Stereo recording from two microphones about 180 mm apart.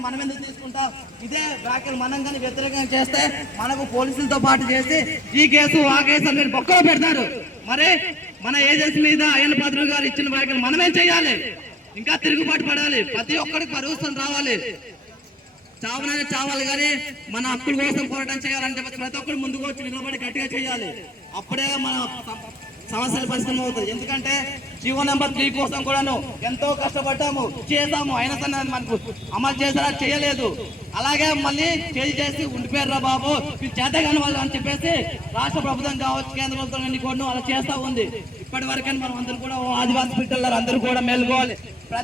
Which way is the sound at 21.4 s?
15° left (ahead or behind).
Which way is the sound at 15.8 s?
5° left (ahead or behind).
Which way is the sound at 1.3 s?
40° left (ahead or behind).